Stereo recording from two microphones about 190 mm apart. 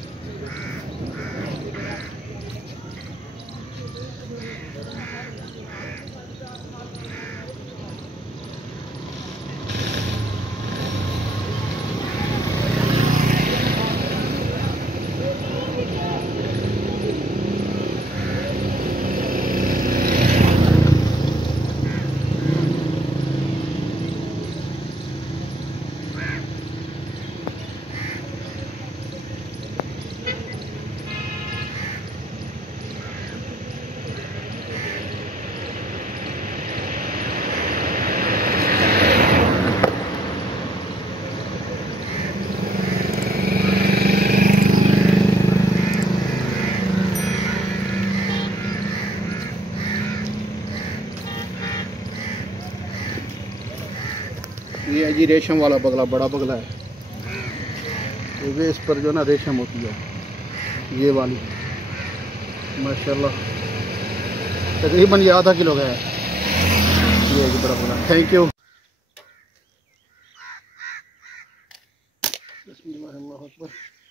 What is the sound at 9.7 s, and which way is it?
Mechanisms, 65° right (ahead or behind).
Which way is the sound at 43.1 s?
55° right (ahead or behind).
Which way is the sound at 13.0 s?
45° right (ahead or behind).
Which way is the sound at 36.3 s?
45° right (ahead or behind).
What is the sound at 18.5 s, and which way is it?
Vehicle, 45° right (ahead or behind).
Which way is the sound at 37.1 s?
45° right (ahead or behind).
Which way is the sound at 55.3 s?
10° right (ahead or behind).